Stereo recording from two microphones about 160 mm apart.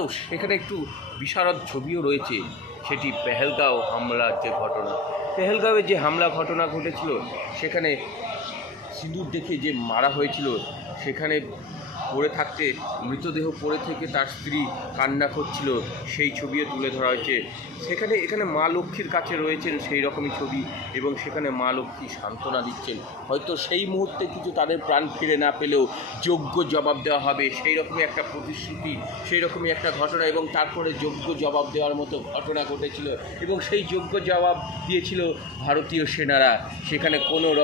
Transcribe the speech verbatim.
এখানে একটু বিশারদ ছবিও রয়েছে, সেটি পেহেলগাঁও হামলার যে ঘটনা। পেহেলগাঁওয়ে যে হামলা ঘটনা ঘটেছিল, সেখানে সিঁদুর দেখে যে মারা হয়েছিল, সেখানে পড়ে থাকতে মৃতদেহ পড়ে থেকে তার স্ত্রী কান্না করছিল, সেই ছবিও তুলে ধরা হয়েছে। সেখানে এখানে মা লক্ষ্মীর কাছে রয়েছেন সেই রকমই ছবি, এবং সেখানে মা লক্ষ্মী সান্ত্বনা দিচ্ছেন। হয়তো সেই মুহূর্তে কিছু তাদের প্রাণ ফিরে না পেলেও যোগ্য জবাব দেওয়া হবে, সেই রকমই একটা প্রতিশ্রুতি, সেই রকমই একটা ঘটনা, এবং তারপরে যোগ্য জবাব দেওয়ার মতো ঘটনা ঘটেছিল, এবং সেই যোগ্য জবাব দিয়েছিল ভারতীয় সেনারা। সেখানে কোনো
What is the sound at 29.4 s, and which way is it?
A man's voice, 45° left (ahead or behind).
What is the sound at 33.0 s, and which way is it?
A man's voice, 65° left (ahead or behind).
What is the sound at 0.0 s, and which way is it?
A man's voice, 35° left (ahead or behind).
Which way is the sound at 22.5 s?
40° left (ahead or behind).